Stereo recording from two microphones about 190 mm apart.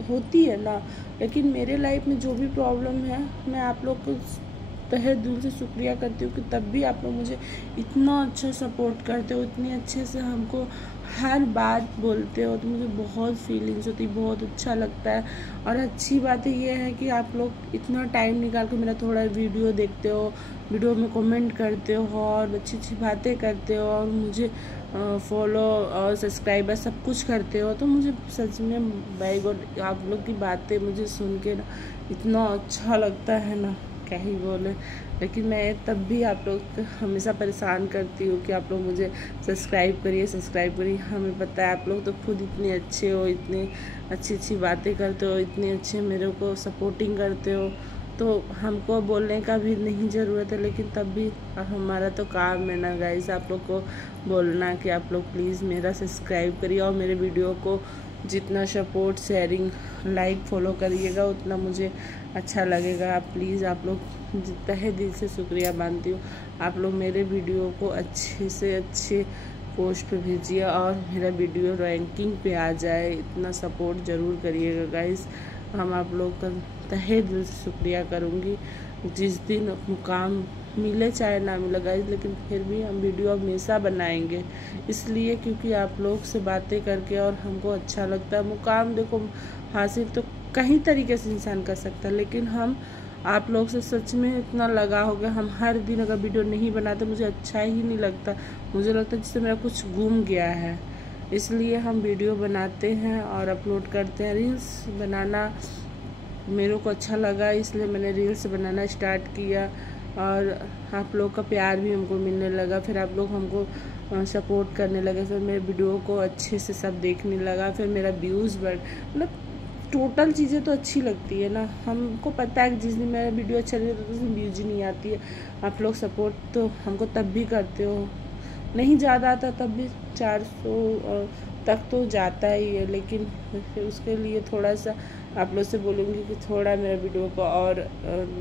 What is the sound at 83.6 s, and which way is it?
A woman's voice, 15° right (ahead or behind).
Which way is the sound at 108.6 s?
10° right (ahead or behind).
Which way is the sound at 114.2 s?
15° right (ahead or behind).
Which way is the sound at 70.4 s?
15° right (ahead or behind).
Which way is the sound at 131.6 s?
15° right (ahead or behind).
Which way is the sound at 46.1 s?
15° right (ahead or behind).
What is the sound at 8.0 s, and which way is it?
A woman's voice, 10° right (ahead or behind).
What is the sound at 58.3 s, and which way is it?
Speech, 20° right (ahead or behind).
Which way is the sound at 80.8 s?
15° right (ahead or behind).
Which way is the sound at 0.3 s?
20° right (ahead or behind).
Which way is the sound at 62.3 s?
10° right (ahead or behind).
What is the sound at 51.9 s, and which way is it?
Speech, 15° right (ahead or behind).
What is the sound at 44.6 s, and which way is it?
Speech, 15° right (ahead or behind).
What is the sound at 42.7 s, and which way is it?
Speech, 15° right (ahead or behind).